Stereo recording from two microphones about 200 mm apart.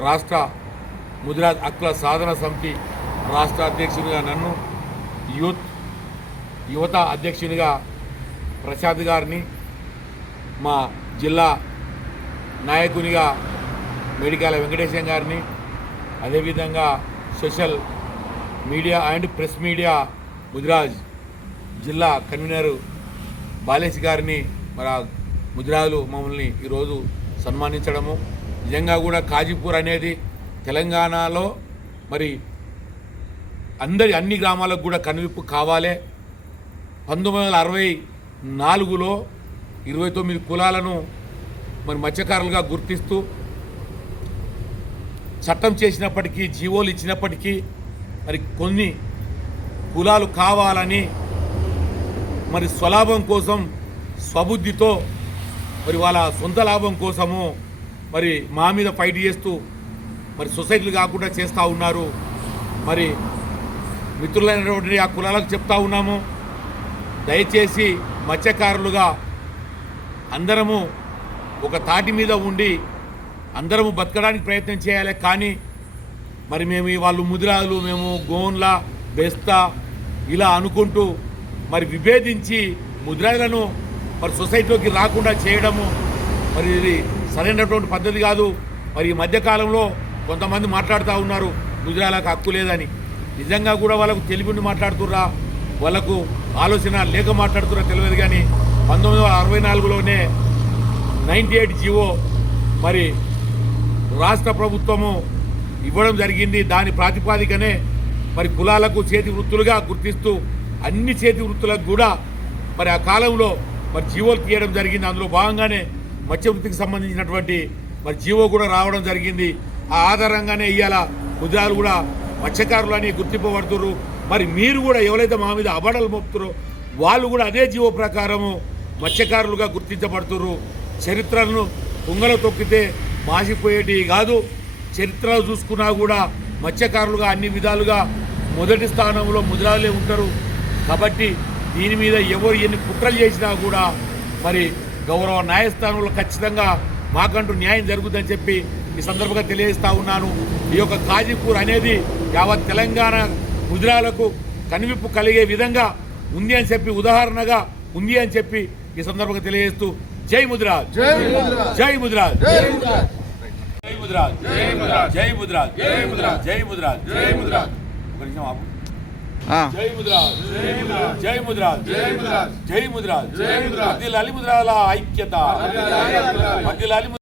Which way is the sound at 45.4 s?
Centre (ahead or behind).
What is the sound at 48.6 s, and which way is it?
A man's voice, centre (ahead or behind).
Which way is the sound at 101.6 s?
Centre (ahead or behind).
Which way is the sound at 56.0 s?
Centre (ahead or behind).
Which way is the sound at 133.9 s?
5° left (ahead or behind).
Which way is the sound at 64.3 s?
Centre (ahead or behind).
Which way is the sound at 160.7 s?
10° left (ahead or behind).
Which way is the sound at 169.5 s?
5° right (ahead or behind).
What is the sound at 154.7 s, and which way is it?
Speech, centre (ahead or behind).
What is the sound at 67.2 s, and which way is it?
A man's voice, centre (ahead or behind).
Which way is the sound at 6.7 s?
5° right (ahead or behind).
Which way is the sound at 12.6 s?
5° right (ahead or behind).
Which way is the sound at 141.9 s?
Centre (ahead or behind).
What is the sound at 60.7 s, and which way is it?
A man's voice, centre (ahead or behind).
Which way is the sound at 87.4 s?
Centre (ahead or behind).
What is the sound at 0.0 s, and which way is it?
A man's voice, 5° right (ahead or behind).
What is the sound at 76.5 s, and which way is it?
A man's voice, centre (ahead or behind).